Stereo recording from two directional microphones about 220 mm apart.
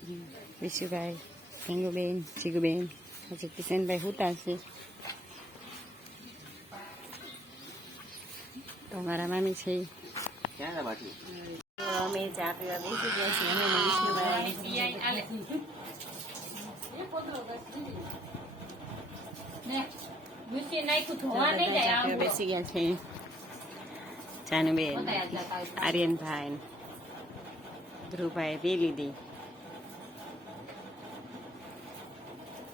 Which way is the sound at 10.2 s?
10° right (ahead or behind).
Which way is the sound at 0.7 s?
10° right (ahead or behind).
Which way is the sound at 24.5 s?
Centre (ahead or behind).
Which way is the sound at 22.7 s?
Centre (ahead or behind).